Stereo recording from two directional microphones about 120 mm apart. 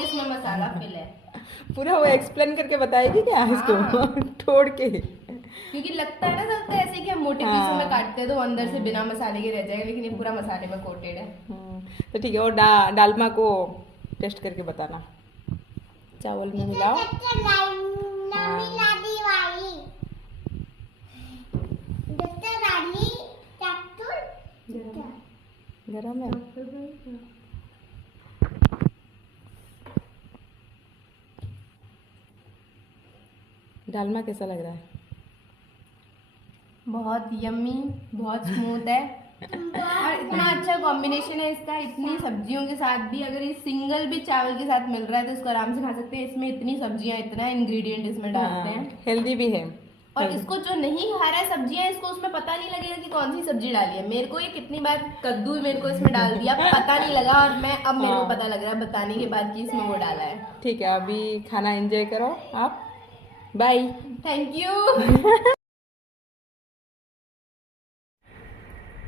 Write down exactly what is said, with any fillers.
इसमें मसाला फिल है पूरा। वो एक्सप्लेन करके बताएगी क्या इसको? तोड़ के, क्योंकि लगता है ना सबको ऐसे कि हम मोटे पीसों में काटते हैं तो अंदर से बिना मसाले के रह जाएगा, लेकिन ये पूरा मसाले में कोटेड है। तो ठीक है, और डा डालमा को टेस्ट करके बताना। चावल में मिलाओ। गरम है। डालमा कैसा लग रहा है? बहुत यम्मी, बहुत स्मूथ है और इतना अच्छा कॉम्बिनेशन है इसका, इतनी सब्जियों के साथ भी। अगर ये सिंगल भी चावल के साथ मिल रहा है तो इसको आराम से खा सकते हैं। इसमें इतनी सब्जियां, इतना इंग्रेडिएंट इसमें डालते हैं, हेल्दी भी है। और इसको जो नहीं खा रहा है सब्जियां, इसको उसमें पता नहीं लगेगा कि कौन सी सब्जी डाली है। मेरे को ये कितनी बार कद्दू मेरे को इसमें डाल दिया, पता नहीं लगा, और मैं अब मेरे को पता लग रहा है बताने के बाद कि इसमें वो डाला है। ठीक है, अभी खाना एंजॉय करो आप। Bye, thank you.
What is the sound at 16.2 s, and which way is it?
A woman's voice, 50° left (ahead or behind).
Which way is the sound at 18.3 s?
60° left (ahead or behind).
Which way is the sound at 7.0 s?
45° left (ahead or behind).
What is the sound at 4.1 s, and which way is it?
A woman's voice, 30° left (ahead or behind).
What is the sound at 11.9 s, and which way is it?
Speech, 55° left (ahead or behind).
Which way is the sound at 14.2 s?
40° left (ahead or behind).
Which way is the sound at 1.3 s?
45° left (ahead or behind).